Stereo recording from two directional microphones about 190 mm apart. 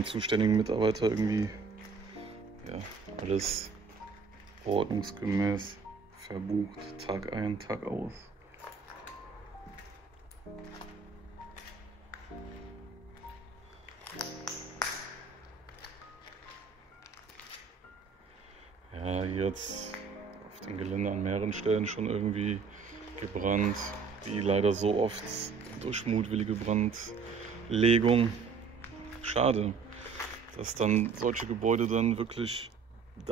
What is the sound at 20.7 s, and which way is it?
Speech, 40° right (ahead or behind).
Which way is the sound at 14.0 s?
5° left (ahead or behind).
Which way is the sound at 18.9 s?
35° right (ahead or behind).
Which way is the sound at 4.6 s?
30° right (ahead or behind).